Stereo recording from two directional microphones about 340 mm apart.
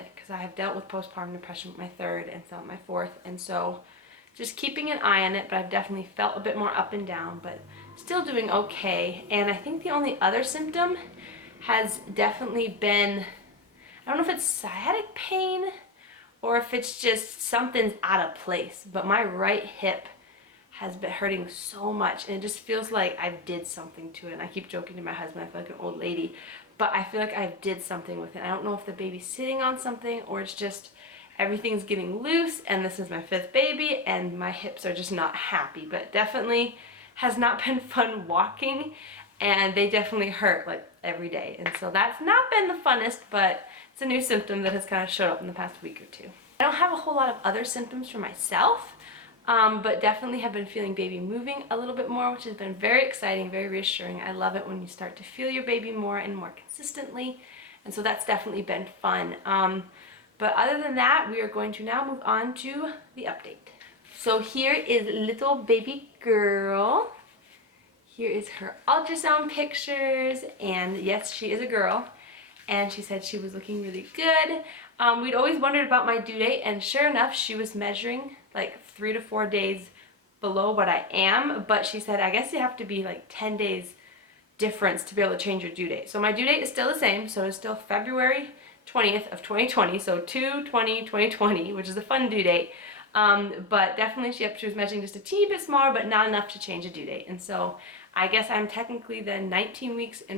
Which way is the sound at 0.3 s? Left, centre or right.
Centre.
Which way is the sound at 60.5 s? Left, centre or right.
Centre.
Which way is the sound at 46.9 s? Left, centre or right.
Centre.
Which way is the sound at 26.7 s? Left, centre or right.
Centre.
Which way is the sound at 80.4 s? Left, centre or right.
Centre.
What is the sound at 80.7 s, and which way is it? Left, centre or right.
Speech, centre.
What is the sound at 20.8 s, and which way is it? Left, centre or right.
A woman's voice, centre.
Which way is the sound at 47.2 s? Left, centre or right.
Centre.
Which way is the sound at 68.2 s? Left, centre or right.
Centre.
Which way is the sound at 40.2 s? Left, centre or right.
Centre.